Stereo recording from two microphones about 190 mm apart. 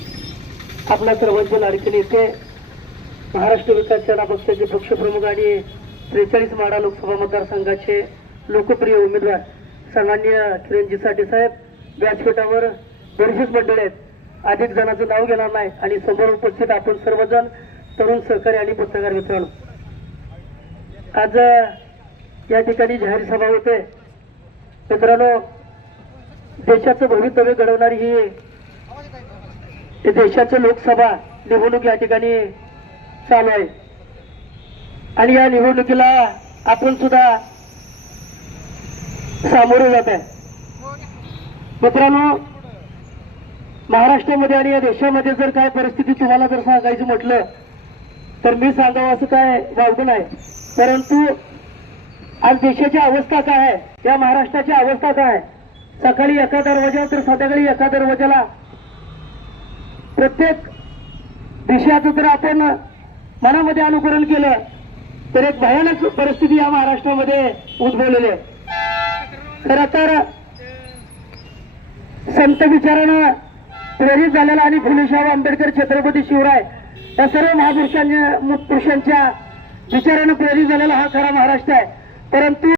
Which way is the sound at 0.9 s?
35° right (ahead or behind).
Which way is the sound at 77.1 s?
60° right (ahead or behind).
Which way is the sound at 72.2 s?
40° right (ahead or behind).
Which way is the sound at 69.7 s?
45° right (ahead or behind).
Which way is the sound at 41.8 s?
40° right (ahead or behind).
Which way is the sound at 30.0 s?
30° right (ahead or behind).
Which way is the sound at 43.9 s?
40° right (ahead or behind).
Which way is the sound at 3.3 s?
45° right (ahead or behind).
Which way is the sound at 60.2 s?
35° right (ahead or behind).